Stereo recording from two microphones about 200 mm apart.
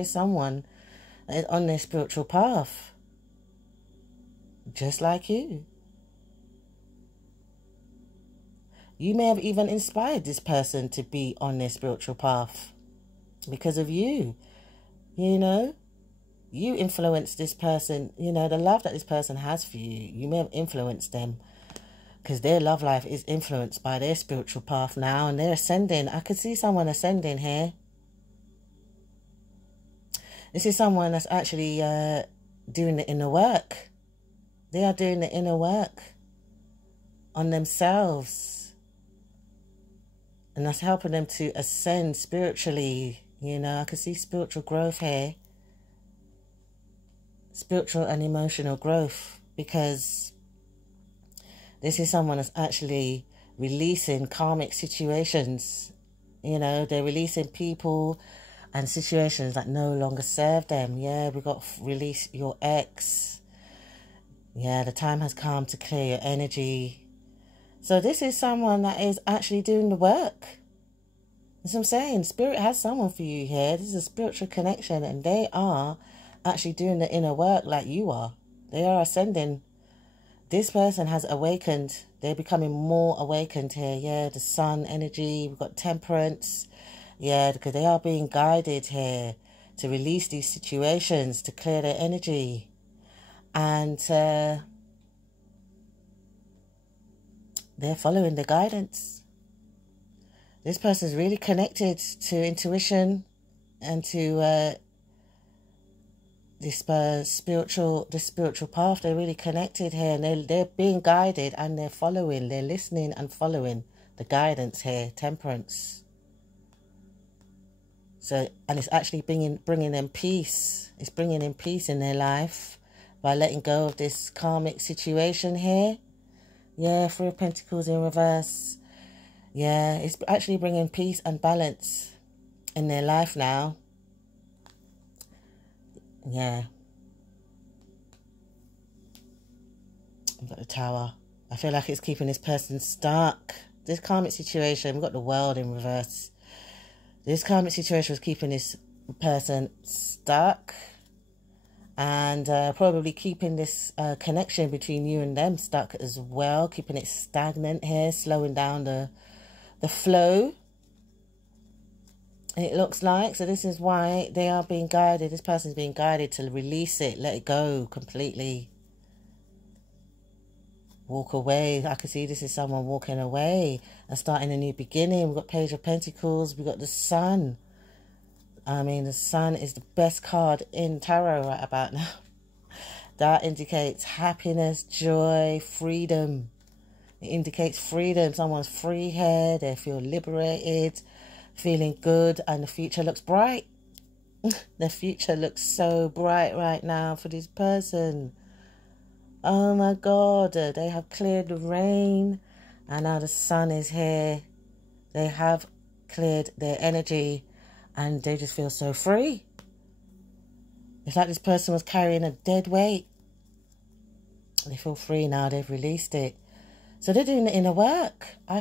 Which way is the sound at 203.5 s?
25° left (ahead or behind).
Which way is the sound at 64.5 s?
50° right (ahead or behind).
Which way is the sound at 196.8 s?
5° right (ahead or behind).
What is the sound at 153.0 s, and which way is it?
Speech, 5° right (ahead or behind).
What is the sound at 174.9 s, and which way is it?
Speech, 5° right (ahead or behind).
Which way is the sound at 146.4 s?
Centre (ahead or behind).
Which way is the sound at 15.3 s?
5° right (ahead or behind).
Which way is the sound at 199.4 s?
5° right (ahead or behind).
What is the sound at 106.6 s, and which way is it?
Speech, 5° right (ahead or behind).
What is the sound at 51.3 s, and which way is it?
Speech, 5° right (ahead or behind).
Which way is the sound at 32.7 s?
5° right (ahead or behind).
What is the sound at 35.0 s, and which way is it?
Speech, 5° right (ahead or behind).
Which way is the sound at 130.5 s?
5° right (ahead or behind).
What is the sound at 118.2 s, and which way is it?
Speech, 5° right (ahead or behind).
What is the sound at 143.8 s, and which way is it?
Speech, 5° right (ahead or behind).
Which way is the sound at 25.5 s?
50° right (ahead or behind).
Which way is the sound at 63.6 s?
45° right (ahead or behind).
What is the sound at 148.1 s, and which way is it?
Speech, centre (ahead or behind).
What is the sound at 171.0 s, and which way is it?
Speech, 5° right (ahead or behind).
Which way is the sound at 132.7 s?
5° right (ahead or behind).